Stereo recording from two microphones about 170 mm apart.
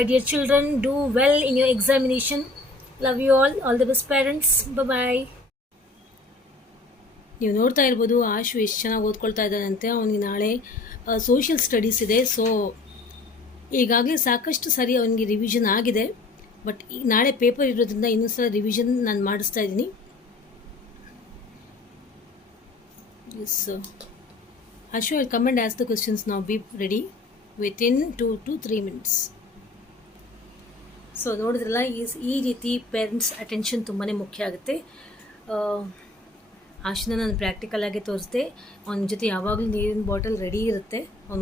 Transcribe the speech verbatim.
Dear children, do well in your examination. Love you all. All the best parents. Bye bye. ನೀವು ನೋಡ್ತಾ ಇರ್ಬೋದು ಆಶು ಎಷ್ಟು ಚೆನ್ನಾಗಿ ಓದ್ಕೊಳ್ತಾ ಇದ್ದಾನಂತೆ. ಅವನಿಗೆ ನಾಳೆ ಸೋಷಿಯಲ್ ಸ್ಟಡೀಸ್ ಇದೆ. ಸೊ ಈಗಾಗಲೇ ಸಾಕಷ್ಟು ಸರಿ ಅವನಿಗೆ ರಿವಿಷನ್ ಆಗಿದೆ. ಬಟ್ ನಾಳೆ ಪೇಪರ್ ಇರೋದ್ರಿಂದ ಇನ್ನೊಂದು ಸಲ ರಿವಿಷನ್ ನಾನು ಮಾಡಿಸ್ತಾ ಇದ್ದೀನಿ. S Ashu, I come and ask the questions now. Be ready within two to three minutes. So ನೋಡಿದ್ರಲ್ಲ, ಈ ಈ ರೀತಿ ಪೇರೆಂಟ್ಸ್ ಅಟೆನ್ಷನ್ ತುಂಬಾ ಮುಖ್ಯ ಆಗುತ್ತೆ. ಆಶನ ನಾನು ಪ್ರಾಕ್ಟಿಕಲ್ ಆಗಿ ತೋರಿಸ್ದೆ. ಅವನ ಜೊತೆ ಯಾವಾಗಲೂ ನೀರಿನ ಬಾಟಲ್ ರೆಡಿ ಇರುತ್ತೆ. ಅವನು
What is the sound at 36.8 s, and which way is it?
A woman's voice, centre (ahead or behind).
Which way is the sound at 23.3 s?
50° left (ahead or behind).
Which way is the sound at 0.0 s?
10° right (ahead or behind).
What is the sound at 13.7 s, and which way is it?
Speech, 55° left (ahead or behind).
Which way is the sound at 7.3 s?
55° left (ahead or behind).